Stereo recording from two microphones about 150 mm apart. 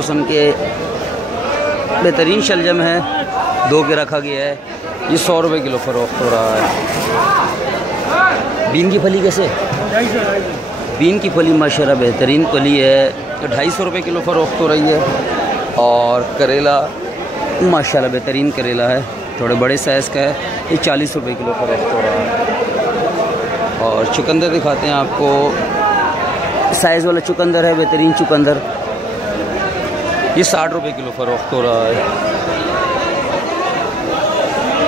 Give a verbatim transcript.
मौसम के बेहतरीन शलजम है, धो के रखा गया है। ये सौ रुपये किलो फरोख्त हो रहा है। बीन की फली कैसे? बीन की फली माशाल्लाह बेहतरीन फली है, तो ढाई सौ रुपये किलो फरोख्त हो रही है। और करेला माशाल्लाह बेहतरीन करेला है, थोड़े बड़े साइज़ का है, ये चालीस रुपये किलो फरोख्त हो रहा है। और चुकंदर दिखाते हैं आपको, साइज़ वाला चुकंदर है, बेहतरीन चुकंदर, ये साठ रुपये किलो फरोख्त हो रहा है।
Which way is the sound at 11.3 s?
15° left (ahead or behind).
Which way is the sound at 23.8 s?
5° left (ahead or behind).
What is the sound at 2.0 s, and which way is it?
A man's voice, 10° left (ahead or behind).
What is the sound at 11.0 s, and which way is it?
Speech, centre (ahead or behind).